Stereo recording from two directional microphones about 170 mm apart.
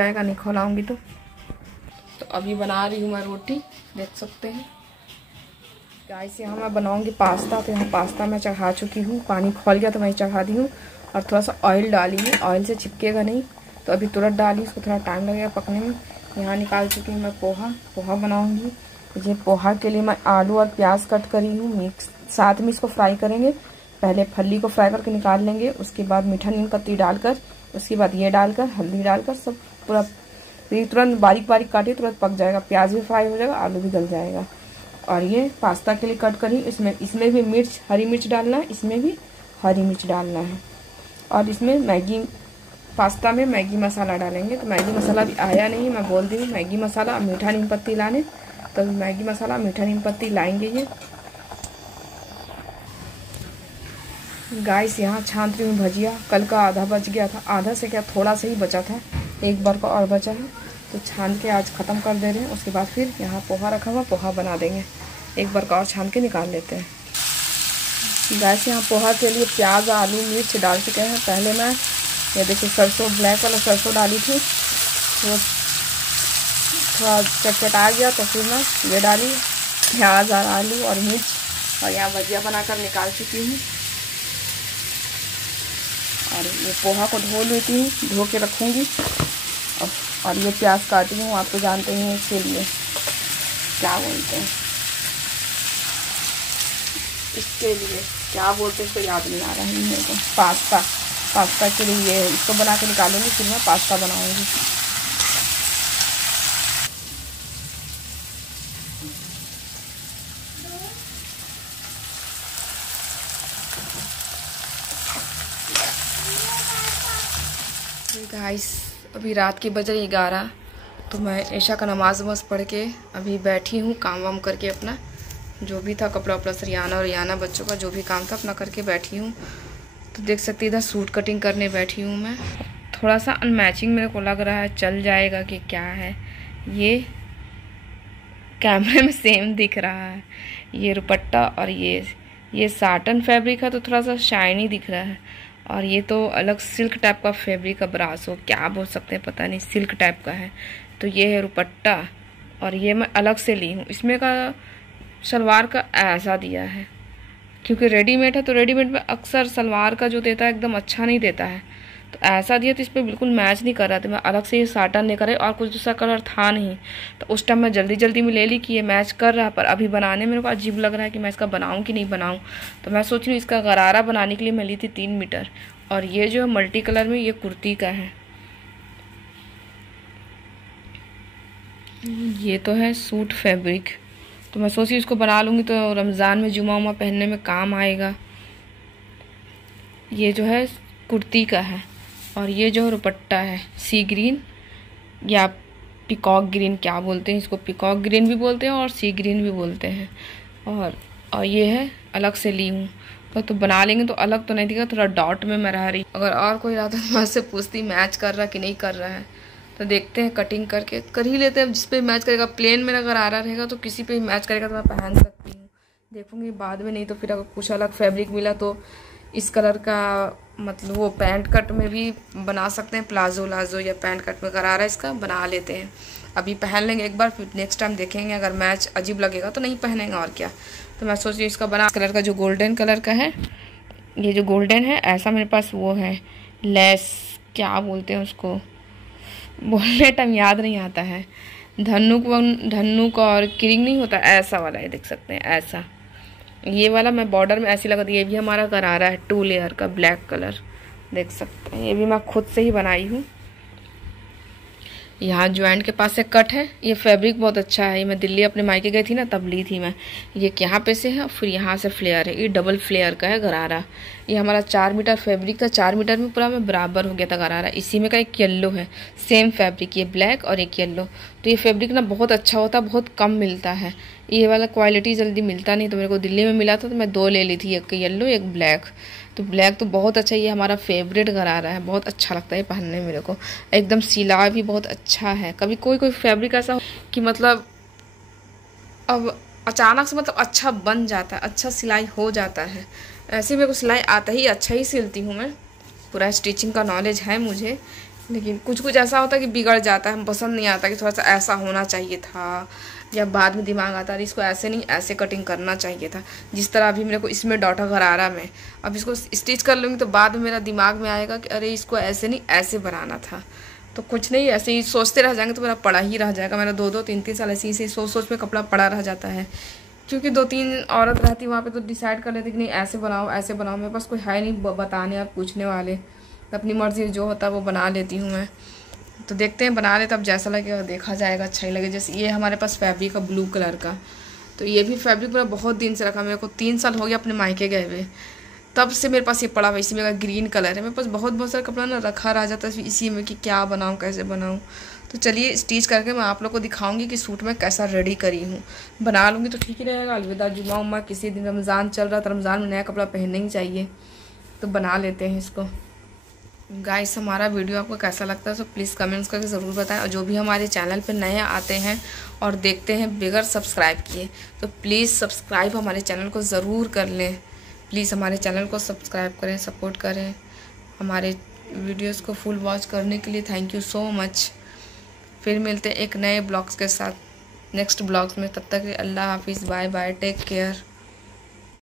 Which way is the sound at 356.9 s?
Centre (ahead or behind).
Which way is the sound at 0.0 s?
5° left (ahead or behind).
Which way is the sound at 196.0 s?
Centre (ahead or behind).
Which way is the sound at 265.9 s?
Centre (ahead or behind).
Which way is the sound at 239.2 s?
Centre (ahead or behind).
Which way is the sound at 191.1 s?
Centre (ahead or behind).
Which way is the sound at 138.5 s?
Centre (ahead or behind).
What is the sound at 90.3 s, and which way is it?
Frying, 10° right (ahead or behind).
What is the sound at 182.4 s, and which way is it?
A man's voice, centre (ahead or behind).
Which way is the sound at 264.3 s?
20° left (ahead or behind).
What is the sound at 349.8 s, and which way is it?
Speech, 40° left (ahead or behind).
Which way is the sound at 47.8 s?
5° right (ahead or behind).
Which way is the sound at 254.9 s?
Centre (ahead or behind).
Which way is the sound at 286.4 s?
5° left (ahead or behind).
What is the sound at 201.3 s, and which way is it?
A woman's voice, centre (ahead or behind).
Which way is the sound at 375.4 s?
5° left (ahead or behind).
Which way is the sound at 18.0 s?
10° right (ahead or behind).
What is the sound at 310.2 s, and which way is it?
Speech, centre (ahead or behind).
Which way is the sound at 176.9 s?
5° right (ahead or behind).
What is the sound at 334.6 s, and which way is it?
A woman's voice, 30° right (ahead or behind).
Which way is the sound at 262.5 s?
5° left (ahead or behind).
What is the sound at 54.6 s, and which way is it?
A woman's voice, 5° right (ahead or behind).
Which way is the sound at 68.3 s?
15° right (ahead or behind).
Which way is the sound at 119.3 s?
5° left (ahead or behind).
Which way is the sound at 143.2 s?
5° left (ahead or behind).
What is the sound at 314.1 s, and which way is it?
Speech, 10° left (ahead or behind).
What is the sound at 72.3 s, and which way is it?
Frying, 10° right (ahead or behind).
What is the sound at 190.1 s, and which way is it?
A man's voice, centre (ahead or behind).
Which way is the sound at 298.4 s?
5° left (ahead or behind).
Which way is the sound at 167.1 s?
5° left (ahead or behind).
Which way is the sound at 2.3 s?
5° left (ahead or behind).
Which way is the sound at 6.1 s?
10° right (ahead or behind).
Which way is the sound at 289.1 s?
5° right (ahead or behind).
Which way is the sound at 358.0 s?
10° left (ahead or behind).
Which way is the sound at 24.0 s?
10° right (ahead or behind).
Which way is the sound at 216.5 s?
5° left (ahead or behind).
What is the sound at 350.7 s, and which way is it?
A woman's voice, centre (ahead or behind).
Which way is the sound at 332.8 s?
35° right (ahead or behind).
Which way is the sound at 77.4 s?
15° right (ahead or behind).